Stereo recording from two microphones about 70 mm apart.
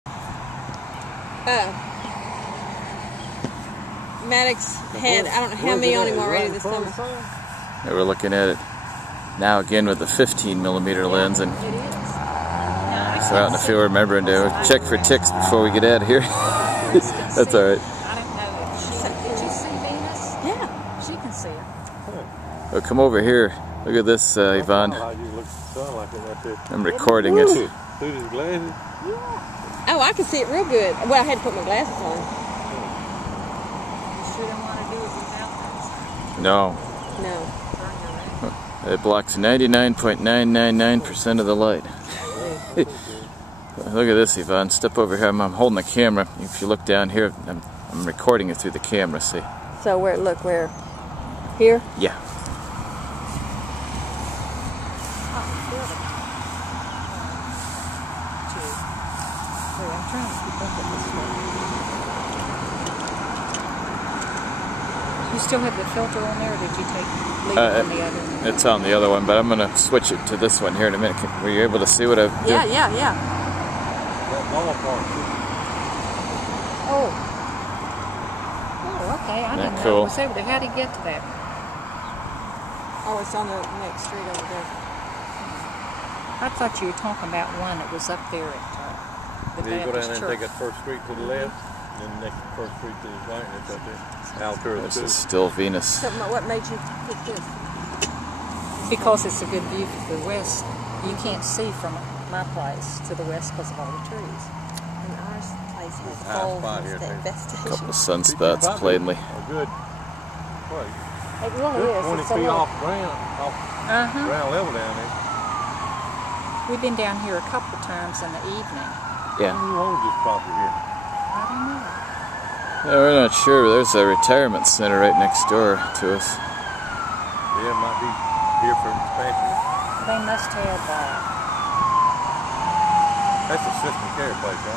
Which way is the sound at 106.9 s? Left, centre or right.
Right.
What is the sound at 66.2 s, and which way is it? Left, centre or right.
Speech, left.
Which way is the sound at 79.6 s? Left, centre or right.
Right.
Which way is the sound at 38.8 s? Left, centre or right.
Centre.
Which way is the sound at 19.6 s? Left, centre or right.
Right.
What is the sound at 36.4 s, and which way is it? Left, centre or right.
Speech, right.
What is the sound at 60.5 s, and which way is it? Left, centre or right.
Vehicle, left.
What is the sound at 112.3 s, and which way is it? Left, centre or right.
Speech, right.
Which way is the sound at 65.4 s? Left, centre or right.
Right.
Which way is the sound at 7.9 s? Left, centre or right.
Right.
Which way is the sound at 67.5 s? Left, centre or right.
Centre.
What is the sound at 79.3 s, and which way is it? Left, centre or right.
Speech, right.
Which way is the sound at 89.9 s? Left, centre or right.
Right.